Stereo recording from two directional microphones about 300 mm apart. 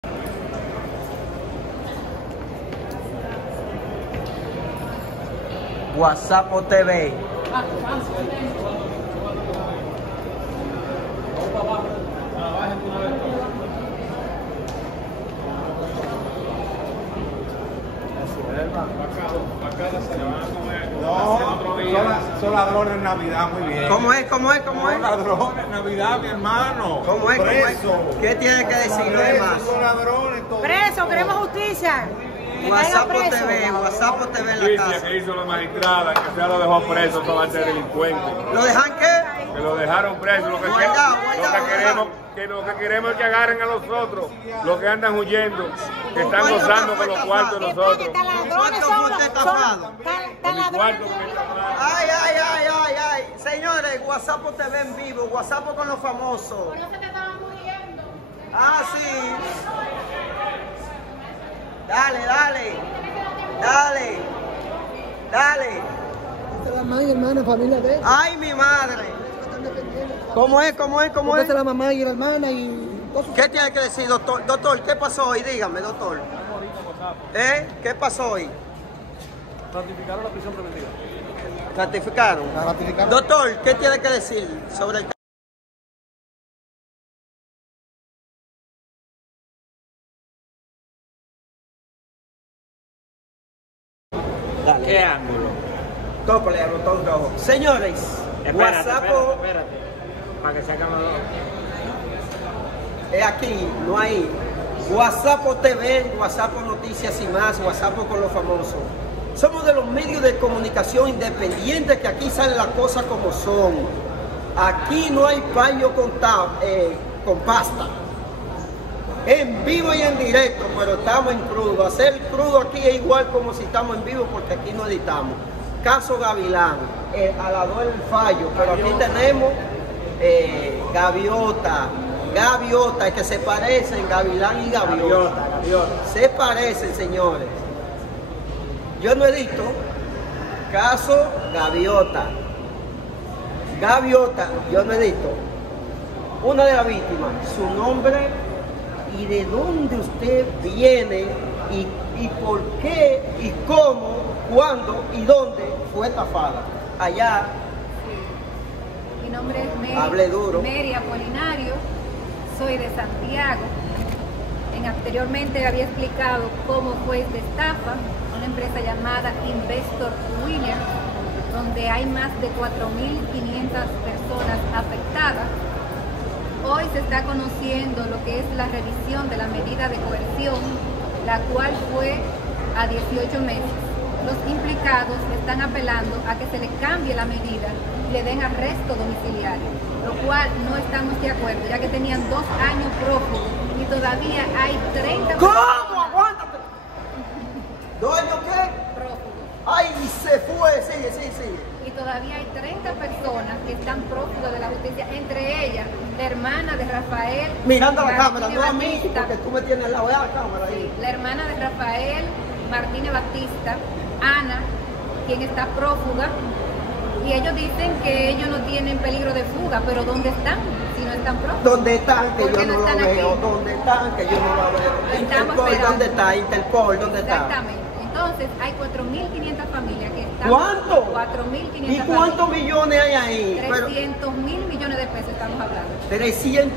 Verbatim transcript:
WhatsApp O T V. No, son ladrones en Navidad, muy bien. ¿Cómo es? ¿Cómo es? ¿Cómo es? Son ladrones en Navidad, mi hermano. ¿Cómo es? Preso. ¿Qué tiene que decir lo demás? Son ladrones todos. Preso, queremos justicia. WhatsApp O T V, WhatsApp O T V en la casa. Que hizo la magistrada, que ya lo dejó preso, todo va a ser delincuente. ¿Lo dejan qué? Que lo dejaron preso. Lo que, guardado, que, guardado, lo que queremos que lo que queremos es que agarren a los otros, los que andan huyendo, que están gozando con los cuartos de nosotros. ¿Cuántos fue usted estafado? Ay, ay, ay, ay, ay. Señores, WhatsApp O T V en vivo, WhatsApp con los famosos. Por eso te estaban muriendo. Ah, sí. Dale, dale. Dale. Dale. Esta es la mamá y hermana, familia de él. Ay, mi madre. ¿Cómo es? ¿Cómo es? ¿Cómo es? Esta es la mamá y la hermana y... ¿Qué tiene que decir, doctor? Doctor, ¿qué pasó hoy? Dígame, doctor. ¿Eh? ¿Qué pasó hoy? Ratificaron la prisión preventiva. ¿Ratificaron? La ratificaron. Doctor, ¿qué tiene que decir sobre el Dale. ¿Qué ángulo? Tócale al botón rojo. Señores, espérate, WhatsApp... Espérate, espérate, para que se hagan los dos. Es aquí, no hay. WhatsApp O T V, WhatsApp Noticias y más, WhatsApp con los famosos. Somos de los medios de comunicación independientes que aquí salen las cosas como son. Aquí no hay paño con, eh, con pasta. En vivo y en directo, pero estamos en crudo. Hacer crudo aquí es igual como si estamos en vivo porque aquí no editamos. Caso Gavilán, eh, Alador el fallo, pero aquí tenemos eh, Gaviota, Gaviota, es que se parecen, Gavilán y Gaviota. Gaviota, Gaviota. Se parecen, señores. Yo no edito. Caso Gaviota. Gaviota, yo no edito. Una de las víctimas, su nombre y de dónde usted viene y, y por qué y cómo, cuándo y dónde fue estafada. Allá. Mi nombre es Mary, Hable duro. Mary Apolinario, soy de Santiago. En, anteriormente había explicado cómo fue esta estafa, una empresa llamada Investor Winner, donde hay más de cuatro mil quinientas personas afectadas. Hoy se está conociendo lo que es la revisión de la medida de coerción, la cual fue a dieciocho meses. Los implicados están apelando a que se le cambie la medida y le den arresto domiciliario, lo cual no estamos de acuerdo, ya que tenían dos años prófugos y todavía hay treinta... ¿Cómo? ¡Aguántate! ¿Dos años qué? Prófugos. ¡Ay, se fue! Sigue, sigue, sigue. Y todavía hay treinta personas que están prófugas de la justicia, entre ellas la hermana de Rafael... Mirando a la cámara, no a mí, porque tú me tienes al lado de la cámara ahí. Sí, la hermana de Rafael Martínez Batista, Ana, quien está prófuga, y ellos dicen que ellos no tienen peligro de fuga, pero ¿dónde están? Si no están prófugos. ¿Dónde están? Que yo no, no lo veo. Aquí? ¿Dónde están? Que yo no lo veo. Interpol, ¿dónde está? Interpol, ¿dónde está? Exactamente. Entonces, hay cuatro mil quinientas familias que están... ¿Cuánto? cuatro mil quinientas ¿Y cuántos familias? millones hay ahí? trescientos mil millones de pesos estamos hablando. trescientos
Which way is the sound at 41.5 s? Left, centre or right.
Centre.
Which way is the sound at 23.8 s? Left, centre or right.
Centre.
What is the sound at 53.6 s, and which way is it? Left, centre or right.
Speech, centre.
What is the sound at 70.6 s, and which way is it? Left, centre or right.
A man's voice, centre.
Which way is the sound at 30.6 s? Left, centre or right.
Centre.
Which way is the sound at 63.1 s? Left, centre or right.
Centre.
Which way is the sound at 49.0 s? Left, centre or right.
Centre.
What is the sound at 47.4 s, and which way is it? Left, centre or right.
A man's voice, centre.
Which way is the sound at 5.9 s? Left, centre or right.
Centre.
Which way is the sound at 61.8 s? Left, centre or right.
Centre.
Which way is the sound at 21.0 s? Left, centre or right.
Centre.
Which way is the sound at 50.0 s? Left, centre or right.
Centre.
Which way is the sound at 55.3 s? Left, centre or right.
Centre.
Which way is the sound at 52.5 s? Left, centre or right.
Centre.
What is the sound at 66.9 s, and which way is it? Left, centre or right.
Speech, centre.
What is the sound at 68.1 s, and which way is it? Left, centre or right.
Speech, centre.